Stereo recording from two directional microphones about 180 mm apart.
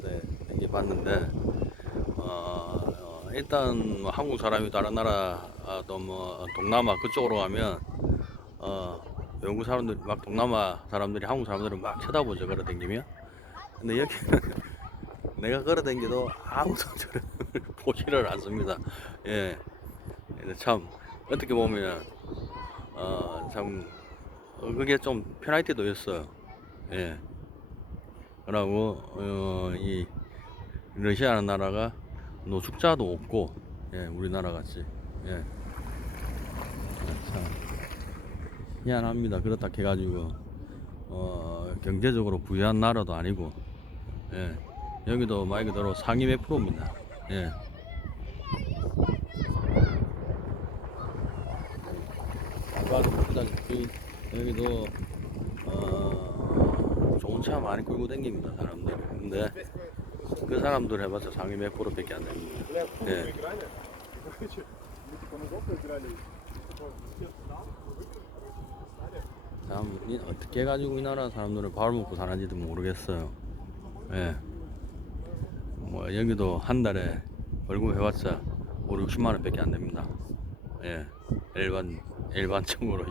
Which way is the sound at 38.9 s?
30° left (ahead or behind).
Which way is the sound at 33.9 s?
20° left (ahead or behind).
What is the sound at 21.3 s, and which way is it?
Speech, 5° left (ahead or behind).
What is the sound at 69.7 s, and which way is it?
Speech, 25° left (ahead or behind).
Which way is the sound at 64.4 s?
10° left (ahead or behind).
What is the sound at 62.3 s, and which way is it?
Boat, 45° left (ahead or behind).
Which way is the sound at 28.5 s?
5° left (ahead or behind).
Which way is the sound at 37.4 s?
45° left (ahead or behind).